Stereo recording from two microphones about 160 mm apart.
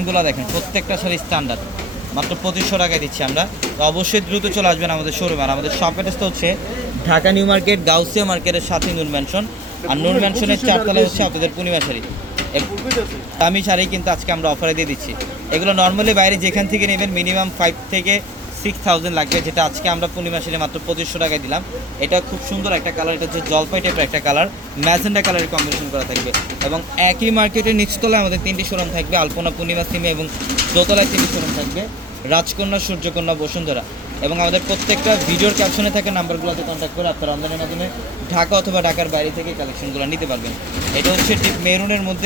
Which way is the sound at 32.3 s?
65° right (ahead or behind).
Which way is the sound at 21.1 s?
50° right (ahead or behind).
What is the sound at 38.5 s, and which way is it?
Speech, 65° right (ahead or behind).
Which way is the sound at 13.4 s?
50° right (ahead or behind).